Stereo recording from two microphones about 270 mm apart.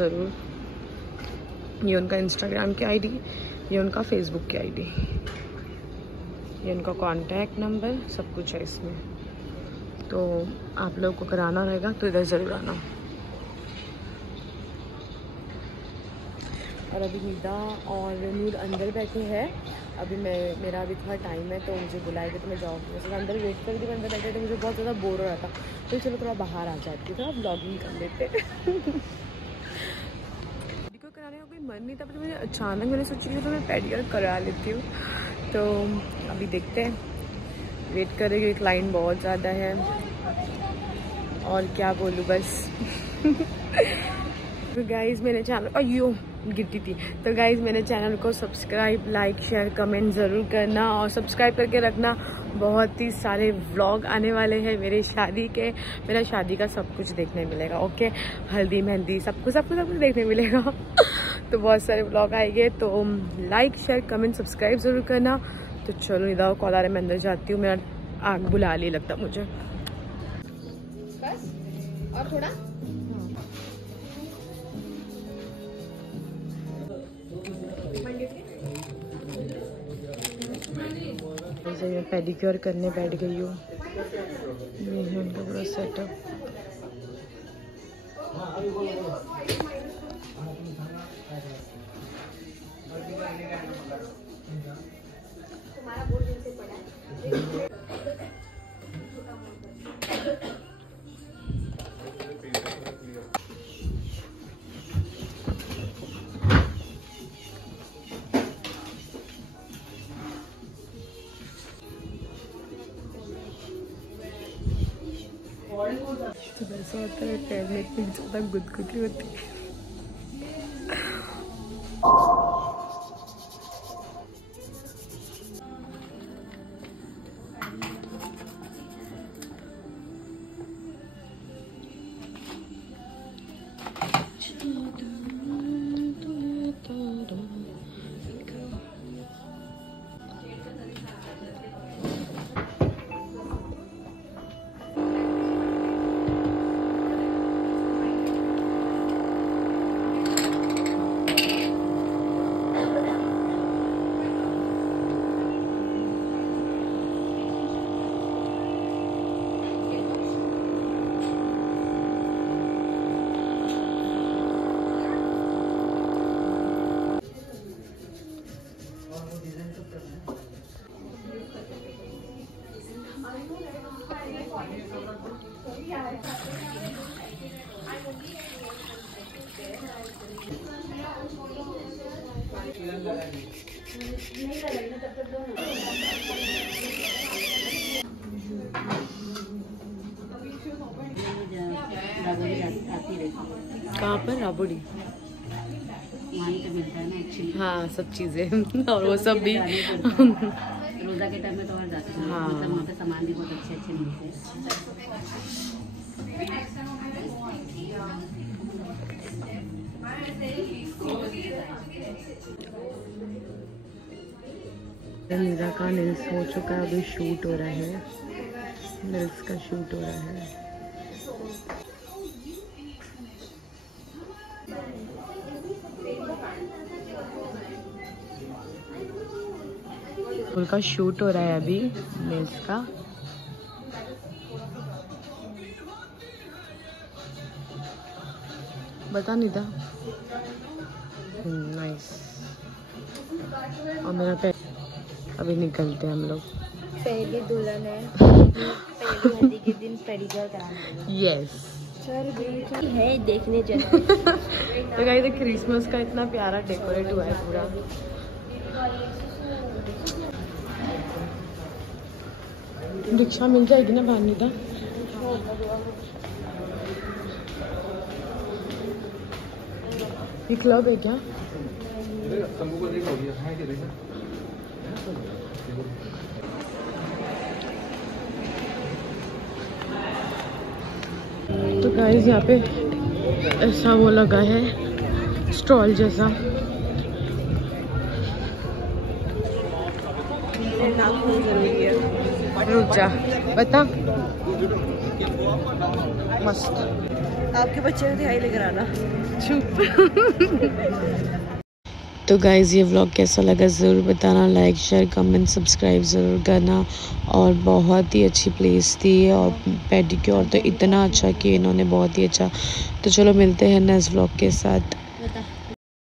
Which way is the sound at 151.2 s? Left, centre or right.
Centre.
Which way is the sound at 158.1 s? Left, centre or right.
Centre.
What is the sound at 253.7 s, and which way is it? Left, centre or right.
A woman's voice, centre.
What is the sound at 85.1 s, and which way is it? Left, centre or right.
A man's voice, centre.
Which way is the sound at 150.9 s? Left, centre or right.
Centre.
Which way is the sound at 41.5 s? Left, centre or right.
Centre.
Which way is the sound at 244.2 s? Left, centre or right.
Centre.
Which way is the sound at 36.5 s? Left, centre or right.
Centre.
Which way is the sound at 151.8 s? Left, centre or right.
Centre.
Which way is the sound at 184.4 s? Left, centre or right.
Centre.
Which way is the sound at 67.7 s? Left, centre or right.
Centre.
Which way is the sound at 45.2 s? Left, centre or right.
Centre.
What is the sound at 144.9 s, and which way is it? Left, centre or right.
Vehicle, centre.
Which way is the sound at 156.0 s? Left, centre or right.
Centre.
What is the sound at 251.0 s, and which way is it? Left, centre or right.
A woman's voice, centre.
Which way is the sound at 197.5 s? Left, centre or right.
Centre.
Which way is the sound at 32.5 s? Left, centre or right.
Centre.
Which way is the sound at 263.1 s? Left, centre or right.
Centre.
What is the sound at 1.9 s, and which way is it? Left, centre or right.
Speech, centre.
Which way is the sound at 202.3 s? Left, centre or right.
Centre.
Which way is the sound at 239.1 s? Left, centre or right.
Centre.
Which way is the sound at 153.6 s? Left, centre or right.
Centre.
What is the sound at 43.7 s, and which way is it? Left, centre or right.
Speech, centre.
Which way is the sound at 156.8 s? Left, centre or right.
Centre.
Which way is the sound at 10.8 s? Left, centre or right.
Centre.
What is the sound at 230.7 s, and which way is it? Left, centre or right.
Speech, centre.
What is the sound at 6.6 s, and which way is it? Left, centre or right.
Speech, centre.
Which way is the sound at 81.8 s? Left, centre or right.
Centre.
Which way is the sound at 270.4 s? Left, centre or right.
Centre.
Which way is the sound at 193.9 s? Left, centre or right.
Centre.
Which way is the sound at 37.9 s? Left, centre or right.
Centre.